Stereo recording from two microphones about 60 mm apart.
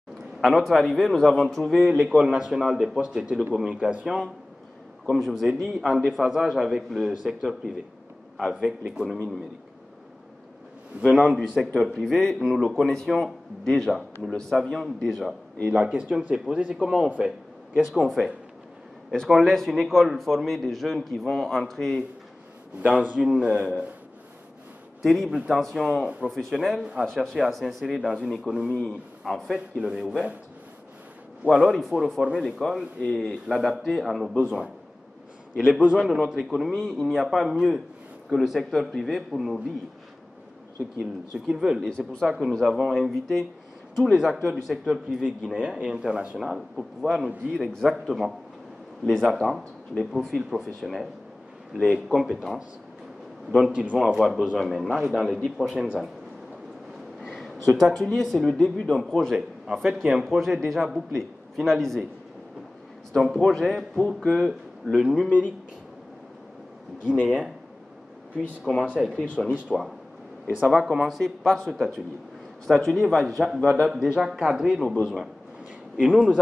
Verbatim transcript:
À notre arrivée, nous avons trouvé l'École nationale des postes et télécommunications, comme je vous ai dit, en déphasage avec le secteur privé, avec l'économie numérique. Venant du secteur privé, nous le connaissions déjà, nous le savions déjà. Et la question qui s'est posée, c'est comment on fait? Qu'est-ce qu'on fait? Est-ce qu'on laisse une école former des jeunes qui vont entrer dans une euh, terrible tension professionnelle, à chercher à s'insérer dans une économie en fait qui leur est ouverte? Ou alors il faut reformer l'école et l'adapter à nos besoins. Et les besoins de notre économie, il n'y a pas mieux que le secteur privé pour nous dire ce qu'ils ce qu'ils veulent. Et c'est pour ça que nous avons invité tous les acteurs du secteur privé guinéen et international pour pouvoir nous dire exactement les attentes, les profils professionnels, les compétences dont ils vont avoir besoin maintenant et dans les dix prochaines années. Cet atelier, c'est le début d'un projet, en fait, qui est un projet déjà bouclé, finalisé. C'est un projet pour que le numérique guinéen puisse commencer à écrire son histoire. Et ça va commencer par cet atelier. Cet atelier va, va déjà cadrer nos besoins. Et nous, nous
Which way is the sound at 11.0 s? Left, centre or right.
Centre.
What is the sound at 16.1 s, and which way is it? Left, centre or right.
A man's voice, right.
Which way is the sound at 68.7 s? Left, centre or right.
Centre.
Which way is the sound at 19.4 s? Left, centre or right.
Centre.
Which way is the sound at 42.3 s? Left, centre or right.
Centre.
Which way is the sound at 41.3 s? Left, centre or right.
Centre.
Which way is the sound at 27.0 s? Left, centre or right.
Centre.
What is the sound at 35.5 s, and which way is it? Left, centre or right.
A man's voice, centre.